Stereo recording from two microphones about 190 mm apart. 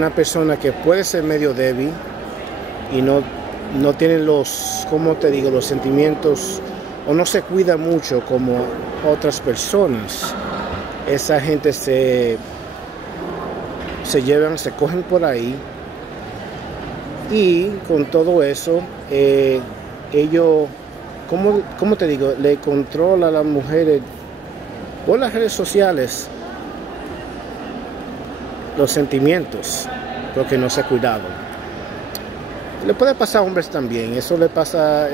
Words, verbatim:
Una persona que puede ser medio débil y no, no tiene los, ¿cómo te digo?, los sentimientos, o no se cuida mucho como otras personas. Esa gente se, se llevan, se cogen por ahí, y con todo eso, eh, ellos, ¿cómo, cómo te digo?, le controla a las mujeres por las redes sociales los sentimientos, porque no se ha cuidado. Le puede pasar a hombres también, eso le pasa.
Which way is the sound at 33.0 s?
15° left (ahead or behind).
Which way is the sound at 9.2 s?
15° left (ahead or behind).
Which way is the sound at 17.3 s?
15° left (ahead or behind).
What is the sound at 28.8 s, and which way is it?
Speech, 10° left (ahead or behind).